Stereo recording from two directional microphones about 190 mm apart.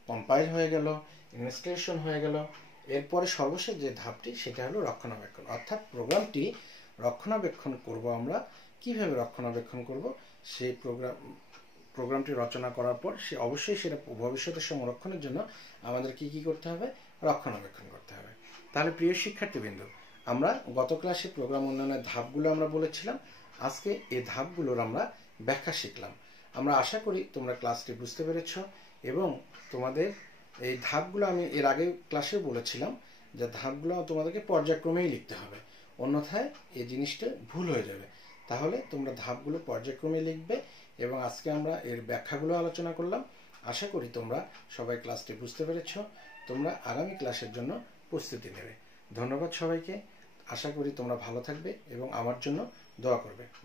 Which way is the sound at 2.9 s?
20° left (ahead or behind).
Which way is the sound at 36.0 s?
25° left (ahead or behind).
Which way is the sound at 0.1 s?
25° left (ahead or behind).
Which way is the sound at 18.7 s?
10° left (ahead or behind).